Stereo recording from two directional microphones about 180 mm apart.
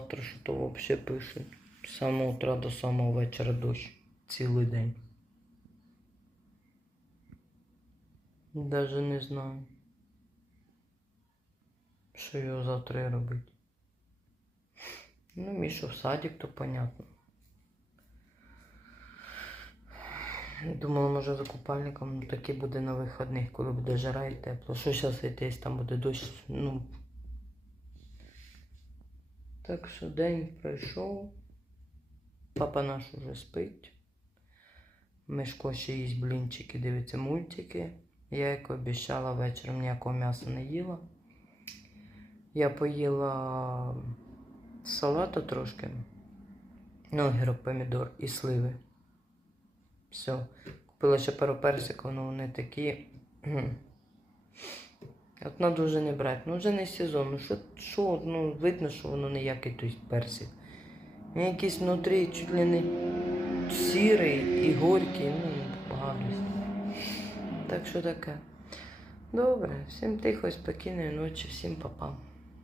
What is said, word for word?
Завтра що то взагалі пишуть. З самого утра до самого вечора дощ. Цілий день. Даже не знаю, що його завтра робити. Ну, Мішу в садик, то понятно. Думала, може за купальником, ну таки буде на вихідних, коли буде жара і тепло. Що зараз йти, там буде дощ, ну. Так що день пройшов. Папа наш уже спить. Мишко ще їсть блінчики, дивиться мультики. Я, як обіцяла, вечором ніякого м'яса не їла. Я поїла салату трошки. Ну, огірок, помідор і сливи. Все. Купила ще пару персиків, але вони такі. От надо вже не брати. Ну вже не сезон. Ну що, що, ну видно, що воно ніякий той персик. Він якийсь внутрі чуть ли не сірий і горький, ну, гадость. Так що таке. Добре, всім тихо, спокійної ночі, всім па-па.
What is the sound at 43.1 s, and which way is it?
Speech, 20° right (ahead or behind).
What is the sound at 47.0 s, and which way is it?
Speech, 10° left (ahead or behind).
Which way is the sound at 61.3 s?
5° left (ahead or behind).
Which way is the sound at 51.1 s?
10° left (ahead or behind).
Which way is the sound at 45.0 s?
20° right (ahead or behind).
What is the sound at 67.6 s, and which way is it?
Speech, 10° left (ahead or behind).